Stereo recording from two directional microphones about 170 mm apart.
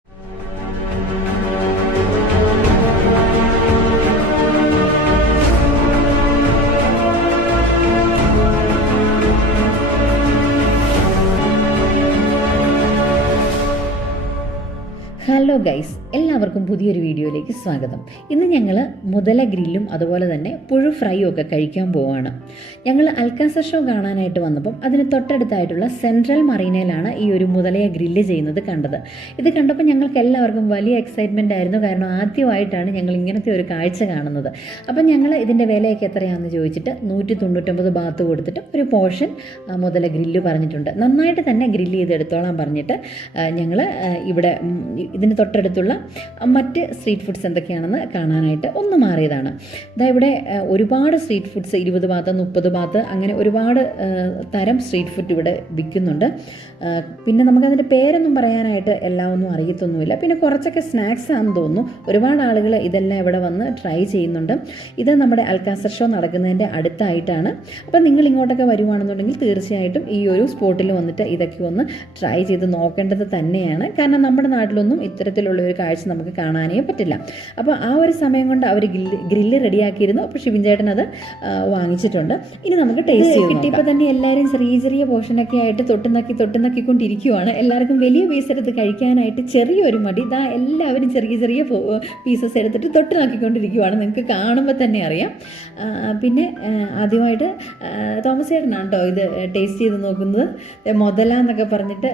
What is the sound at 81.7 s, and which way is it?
Speech, 30° left (ahead or behind).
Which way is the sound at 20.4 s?
30° left (ahead or behind).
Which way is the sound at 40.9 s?
30° left (ahead or behind).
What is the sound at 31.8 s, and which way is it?
A woman's voice, 30° left (ahead or behind).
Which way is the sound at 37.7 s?
30° left (ahead or behind).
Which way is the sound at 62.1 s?
25° left (ahead or behind).